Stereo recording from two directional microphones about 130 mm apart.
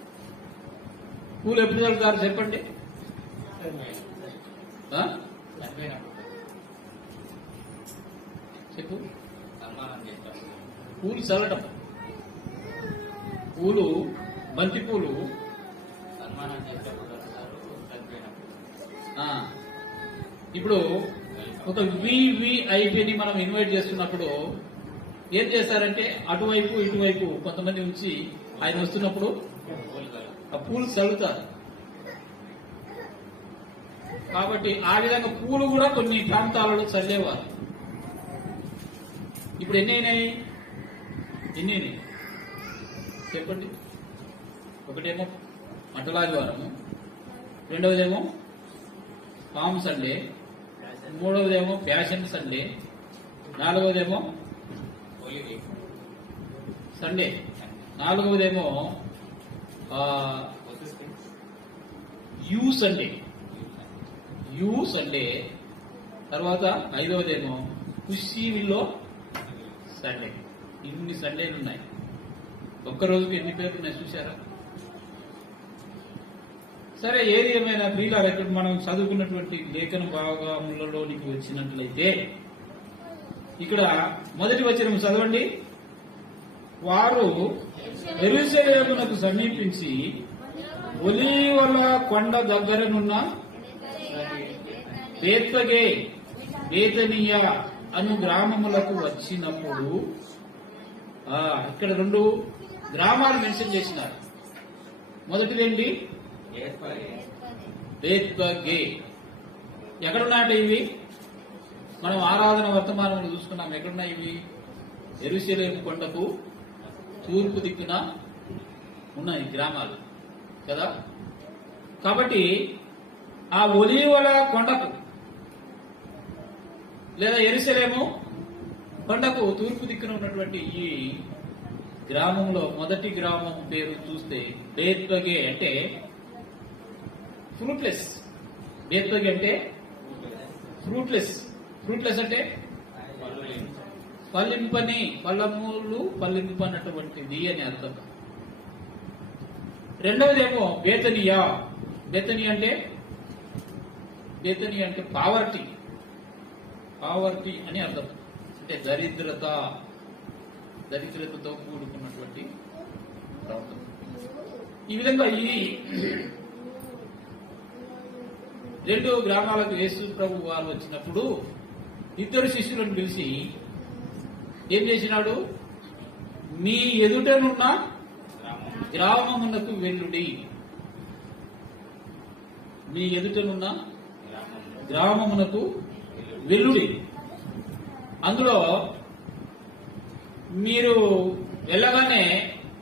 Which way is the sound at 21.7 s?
45° left (ahead or behind).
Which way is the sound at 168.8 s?
35° left (ahead or behind).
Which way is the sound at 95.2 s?
40° left (ahead or behind).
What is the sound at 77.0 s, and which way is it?
A man's voice, 40° left (ahead or behind).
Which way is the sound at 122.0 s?
40° left (ahead or behind).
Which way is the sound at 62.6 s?
35° left (ahead or behind).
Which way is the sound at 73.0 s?
35° left (ahead or behind).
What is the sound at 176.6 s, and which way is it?
A man's voice, 35° left (ahead or behind).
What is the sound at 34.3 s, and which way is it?
A man's voice, 40° left (ahead or behind).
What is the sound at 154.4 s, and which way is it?
A man's voice, 35° left (ahead or behind).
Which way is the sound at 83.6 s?
40° left (ahead or behind).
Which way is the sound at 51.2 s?
40° left (ahead or behind).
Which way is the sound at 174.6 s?
35° left (ahead or behind).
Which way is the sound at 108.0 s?
40° left (ahead or behind).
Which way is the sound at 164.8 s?
40° left (ahead or behind).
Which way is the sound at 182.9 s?
35° left (ahead or behind).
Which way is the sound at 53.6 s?
40° left (ahead or behind).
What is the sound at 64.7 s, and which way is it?
A man's voice, 35° left (ahead or behind).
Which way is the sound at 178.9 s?
35° left (ahead or behind).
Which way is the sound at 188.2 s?
35° left (ahead or behind).